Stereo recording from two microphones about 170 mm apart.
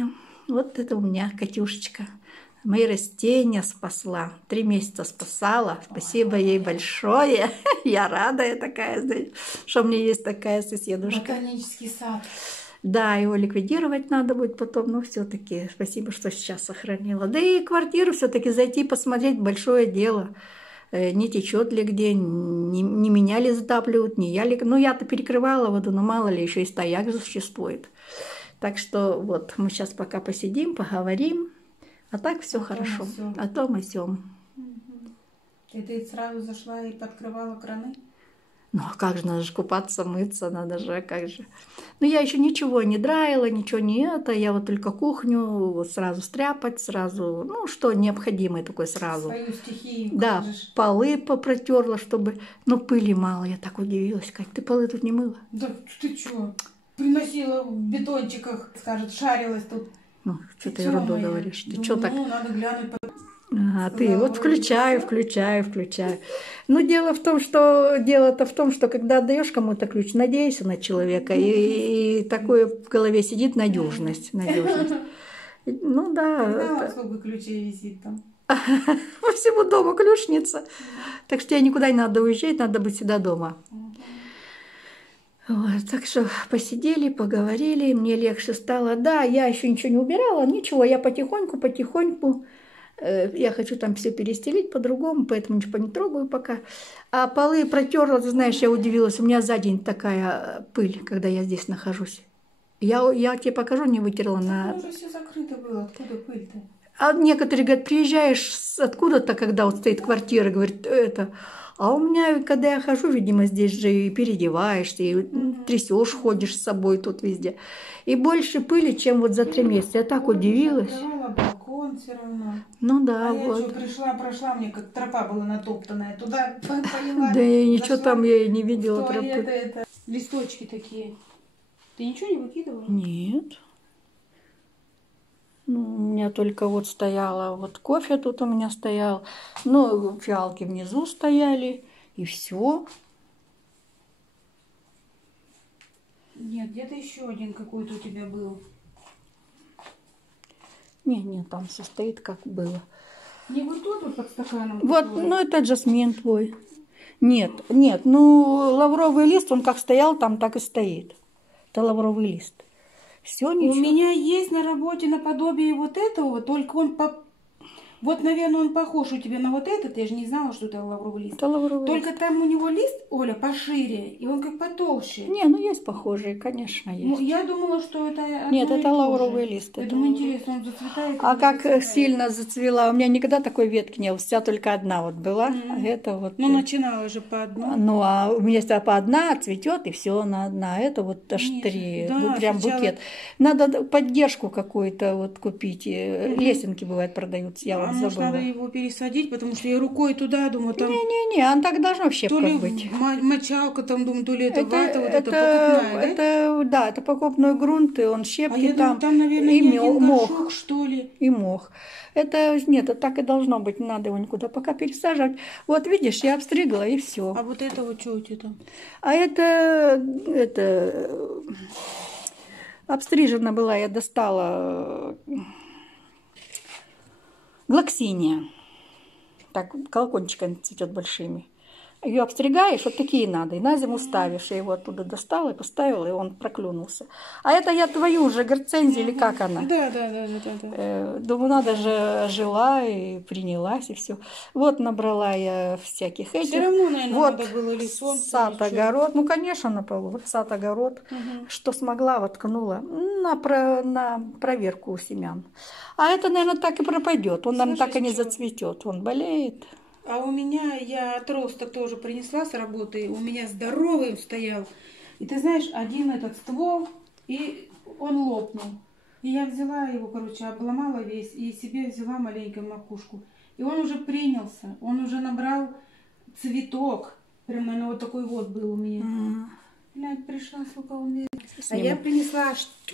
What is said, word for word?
Вот это у меня Катюшечка. Мои растения спасла. Три месяца спасала. Спасибо ей большое. Я радая такая, что у меня есть такая соседушка. Ботанический сад. Да, его ликвидировать надо будет потом, но все-таки спасибо, что сейчас сохранила. Да и квартиру все-таки зайти посмотреть большое дело. Не течет ли где, не, не меня ли затапливают, не я ли. Ну, я-то перекрывала воду, но мало ли, еще и стояк существует. Так что вот мы сейчас пока посидим, поговорим. А так все хорошо. О том и сём. И ты сразу зашла и подкрывала краны? Ну, а как же, надо же купаться, мыться, надо же, а как же. Ну, я еще ничего не драила, ничего не это. Я вот только кухню вот сразу стряпать, сразу, ну, что необходимое такое сразу. Свою стихию. Да, кажешь. Полы попротерла, чтобы, ну, пыли мало. Я так удивилась, Кать, ты полы тут не мыла? Да ты чё? Приносила в бетончиках, скажет, шарилась тут. Ну, что ты ерунду говоришь? Ты ну, что так? Ну, надо глянуть. Ага, ты вот включаю, включаю, включаю. Но дело в том, что дело-то в том, что когда отдаешь кому-то ключ, надейся на человека, и, и такое в голове сидит надежность, надежность. Ну да. Сколько ключей висит там? По всему дому ключница. Так что тебе никуда не надо уезжать, надо быть всегда дома. Вот, так что посидели, поговорили, мне легче стало. Да, я еще ничего не убирала, ничего, я потихоньку, потихоньку. Я хочу там все перестелить по-другому, поэтому ничего не трогаю пока. А полы протерла, ты знаешь, я удивилась, у меня за день такая пыль, когда я здесь нахожусь. Я, я тебе покажу, не вытерла на... Уже все закрыто было, откуда пыль-то? А некоторые говорят, приезжаешь откуда-то, когда вот стоит квартира, говорит, это... А у меня, когда я хожу, видимо, здесь же и переодеваешься, и mm-hmm. трясешь, ходишь с собой тут везде. И больше пыли, чем вот за три месяца. Я так удивилась. Балкон все равно. Ну да, а вот. Я что, пришла, прошла, мне как тропа была натоптанная. Туда полила. Да и ничего там я и не видела тропы. Это, это, листочки такие. Ты ничего не выкидывала? Нет. Ну, у меня только вот стояло, вот кофе тут у меня стоял, ну, фиалки внизу стояли, и все. Нет, где-то еще один какой-то у тебя был. Нет, нет, там все стоит, как было. Не вот тот вот под стаканом? Вот, такой. Ну, это жасмин твой. Нет, нет, ну, лавровый лист, он как стоял, там так и стоит. Это лавровый лист. Все, ничего. У меня есть на работе наподобие вот этого, только он по... вот, наверное, он похож у тебя на вот этот. Я же не знала, что это лавровый лист. Это лавровый только лист. Там у него лист, Оля, пошире, и он как потолще. Не, ну есть похожие, конечно, есть. Ну, я думала, что это... Нет, это лавровый лист. Я думаю, интересно, он зацветает. А как зацветает. Сильно зацвела. У меня никогда такой ветки не было. Вся только одна вот была. Mm-hmm. А это вот... Ну, начинала же по одной. Ну, а у меня всегда по одна цветет, и все на одна. Это вот аж Нет, три. Да, ну, прям сначала... букет. Надо поддержку какую-то вот купить. Mm-hmm. Лесенки, бывает, продаются. Я а вот может, надо его пересадить, потому что я рукой туда, думаю, там... Не-не-не, он так должно вообще то ли быть. Мочалка там, думаю, то ли это, это вата, вот это, это покупная, это, да? Да, это покупной грунт, и он щепки а там, там, наверное, и мох, горшок, что ли? И мох. Это, нет, это так и должно быть, не надо его никуда пока пересаживать. Вот видишь, я обстригла, и все. А вот это вот что у тебя там? А это, это, обстрижена была, я достала... Глоксиния. Так, колокольчиками цветет большими. Ее обстригаешь, вот такие надо, и на зиму ставишь. Я его оттуда достала и поставила, и он проклюнулся. А это я твою же горцензию, или как она? Да, да, да, да, да. Э, думаю, надо же, жила и принялась, и все. Вот набрала я всяких этих. Все равно, наверное, вот, надо было ли солнце, сад, огород. Ну, конечно, на полу. Вот сад, огород. Угу. Что смогла, воткнула на, про, на проверку семян. А это, наверное, так и пропадет. Он, наверное, так и не зацветет. Он болеет. А у меня, я отросток тоже принесла с работы, у меня здоровый стоял. И ты знаешь, один этот ствол, и он лопнул. И я взяла его, короче, обломала весь, и себе взяла маленькую макушку. И он уже принялся, он уже набрал цветок. Прям, наверное, вот такой вот был у меня. Mm. Я пришла, сколько он... А я принесла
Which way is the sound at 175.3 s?
10° right (ahead or behind).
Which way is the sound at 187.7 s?
5° left (ahead or behind).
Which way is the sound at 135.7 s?
5° left (ahead or behind).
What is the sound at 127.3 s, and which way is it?
Speech, 5° right (ahead or behind).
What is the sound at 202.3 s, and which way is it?
Speech, 65° right (ahead or behind).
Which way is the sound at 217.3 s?
60° right (ahead or behind).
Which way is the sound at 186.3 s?
50° right (ahead or behind).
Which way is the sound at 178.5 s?
Centre (ahead or behind).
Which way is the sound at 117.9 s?
5° right (ahead or behind).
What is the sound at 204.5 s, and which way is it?
Speech, 5° right (ahead or behind).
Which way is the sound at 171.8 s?
45° left (ahead or behind).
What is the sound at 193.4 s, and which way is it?
Speech, centre (ahead or behind).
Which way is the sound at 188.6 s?
Centre (ahead or behind).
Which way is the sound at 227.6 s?
10° right (ahead or behind).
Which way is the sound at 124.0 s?
30° left (ahead or behind).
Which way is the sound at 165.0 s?
30° left (ahead or behind).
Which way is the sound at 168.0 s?
40° left (ahead or behind).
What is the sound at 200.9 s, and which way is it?
Speech, centre (ahead or behind).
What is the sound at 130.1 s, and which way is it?
Speech, 60° right (ahead or behind).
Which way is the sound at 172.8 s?
55° left (ahead or behind).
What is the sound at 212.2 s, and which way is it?
Speech, centre (ahead or behind).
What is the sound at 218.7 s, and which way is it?
A woman's voice, 10° right (ahead or behind).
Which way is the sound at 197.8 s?
60° right (ahead or behind).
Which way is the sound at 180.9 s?
15° right (ahead or behind).